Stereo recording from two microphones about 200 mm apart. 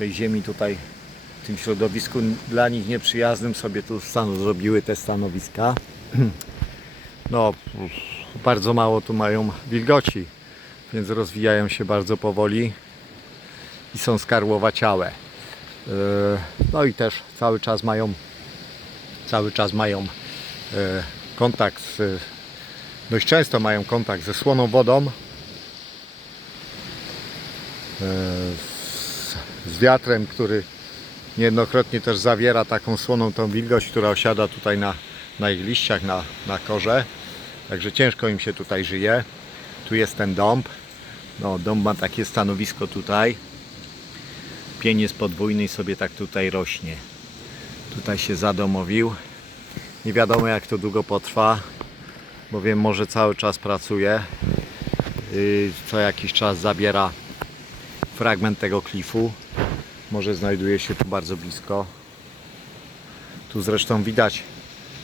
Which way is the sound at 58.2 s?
5° right (ahead or behind).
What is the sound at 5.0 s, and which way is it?
Speech, 35° left (ahead or behind).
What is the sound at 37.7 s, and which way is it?
Speech, 20° right (ahead or behind).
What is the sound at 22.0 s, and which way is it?
Speech, 10° right (ahead or behind).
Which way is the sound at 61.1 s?
15° right (ahead or behind).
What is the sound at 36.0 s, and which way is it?
Speech, centre (ahead or behind).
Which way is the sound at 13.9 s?
15° right (ahead or behind).